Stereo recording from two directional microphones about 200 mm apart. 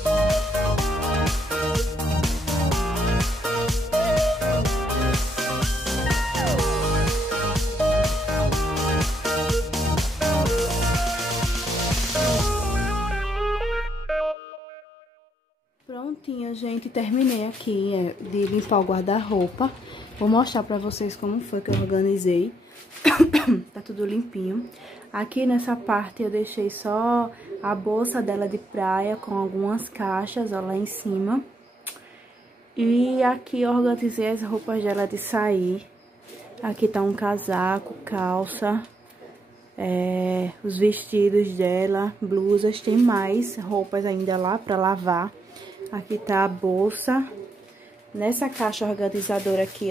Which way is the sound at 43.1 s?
10° right (ahead or behind).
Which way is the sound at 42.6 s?
25° right (ahead or behind).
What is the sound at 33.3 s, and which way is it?
Speech, 5° right (ahead or behind).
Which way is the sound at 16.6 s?
30° left (ahead or behind).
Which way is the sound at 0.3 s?
Centre (ahead or behind).